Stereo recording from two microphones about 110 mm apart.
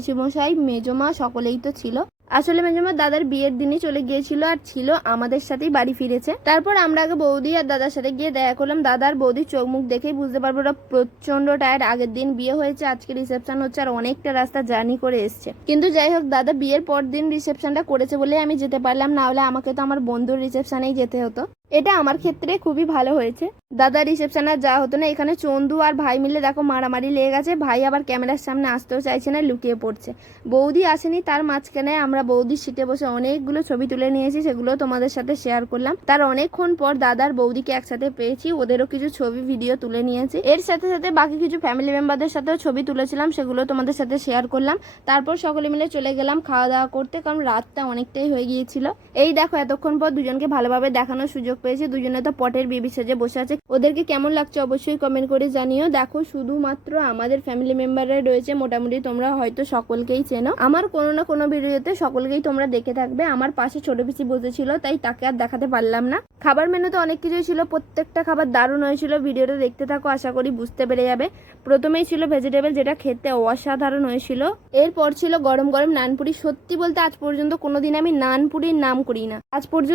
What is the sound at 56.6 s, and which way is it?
A woman's voice, 60° right (ahead or behind).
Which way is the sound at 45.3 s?
45° right (ahead or behind).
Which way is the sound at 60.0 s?
40° right (ahead or behind).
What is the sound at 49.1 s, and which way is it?
A woman's voice, 25° right (ahead or behind).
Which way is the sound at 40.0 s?
30° right (ahead or behind).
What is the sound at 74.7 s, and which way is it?
A woman's voice, 30° right (ahead or behind).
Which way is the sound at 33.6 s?
20° right (ahead or behind).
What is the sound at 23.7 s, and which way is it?
Speech, 30° right (ahead or behind).